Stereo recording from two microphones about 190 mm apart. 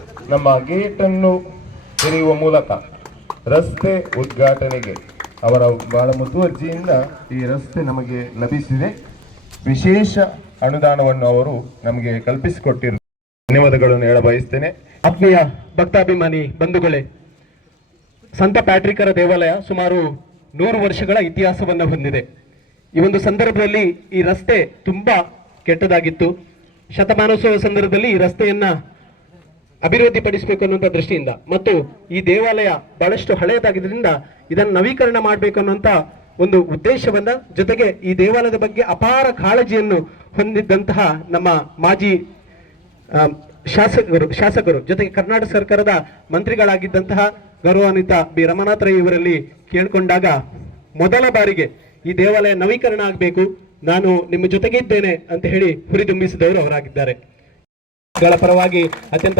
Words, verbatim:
ನಮ್ಮ ಗೇಟನ್ನು ತೆರೆಯುವ ಮೂಲಕ ರಸ್ತೆ ಉದ್ಘಾಟನೆಗೆ ಅವರ ಬಹಳ ಮುತುವರ್ಜಿಯಿಂದ ಈ ರಸ್ತೆ ನಮಗೆ ಲಭಿಸಿದೆ. ವಿಶೇಷ ಅನುದಾನವನ್ನು ಅವರು ನಮಗೆ ಕಲ್ಪಿಸಿಕೊಟ್ಟಿರು ಧನ್ಯವಾದಗಳನ್ನು ಹೇಳ ಬಯಸ್ತೇನೆ. ಆತ್ಮೀಯ ಭಕ್ತಾಭಿಮಾನಿ ಬಂಧುಗಳೇ, ಸಂತ ಪ್ಯಾಟ್ರಿಕರ ದೇವಾಲಯ ಸುಮಾರು ನೂರು ವರ್ಷಗಳ ಇತಿಹಾಸವನ್ನು ಹೊಂದಿದೆ. ಈ ಒಂದು ಸಂದರ್ಭದಲ್ಲಿ ಈ ರಸ್ತೆ ತುಂಬಾ ಕೆಟ್ಟದಾಗಿತ್ತು. ಶತಮಾನೋತ್ಸವ ಸಂದರ್ಭದಲ್ಲಿ ಈ ರಸ್ತೆಯನ್ನ ಅಭಿವೃದ್ಧಿಪಡಿಸಬೇಕು ಅನ್ನುವಂಥ ದೃಷ್ಟಿಯಿಂದ ಮತ್ತು ಈ ದೇವಾಲಯ ಬಹಳಷ್ಟು ಹಳೆಯದಾಗಿದ್ದರಿಂದ ಇದನ್ನು ನವೀಕರಣ ಮಾಡಬೇಕು ಅನ್ನುವಂಥ ಒಂದು ಉದ್ದೇಶವನ್ನ, ಜೊತೆಗೆ ಈ ದೇವಾಲಯದ ಬಗ್ಗೆ ಅಪಾರ ಕಾಳಜಿಯನ್ನು ಹೊಂದಿದ್ದಂತಹ ನಮ್ಮ ಮಾಜಿ ಶಾಸಕರು ಶಾಸಕರು ಜೊತೆಗೆ ಕರ್ನಾಟಕ ಸರ್ಕಾರದ ಮಂತ್ರಿಗಳಾಗಿದ್ದಂತಹ ಗೌರವಾನ್ವಿತ ಬಿ ರಮನಾಥ್ ರೈ ಇವರಲ್ಲಿ ಕೇಳಿಕೊಂಡಾಗ ಮೊದಲ ಬಾರಿಗೆ ಈ ದೇವಾಲಯ ನವೀಕರಣ ಆಗಬೇಕು, ನಾನು ನಿಮ್ಮ ಜೊತೆಗೆ ಇದ್ದೇನೆ ಅಂತ ಹೇಳಿ ಹುರಿದುಂಬಿಸಿದವರು ಅವರಾಗಿದ್ದಾರೆ. ಪರವಾಗಿ ಅತ್ಯಂತ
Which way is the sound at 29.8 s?
60° left (ahead or behind).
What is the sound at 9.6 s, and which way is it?
A man's voice, 70° left (ahead or behind).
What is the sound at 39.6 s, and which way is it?
A man's voice, 85° left.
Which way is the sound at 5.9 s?
60° left (ahead or behind).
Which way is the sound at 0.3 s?
35° left (ahead or behind).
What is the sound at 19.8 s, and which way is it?
A man's voice, 70° left (ahead or behind).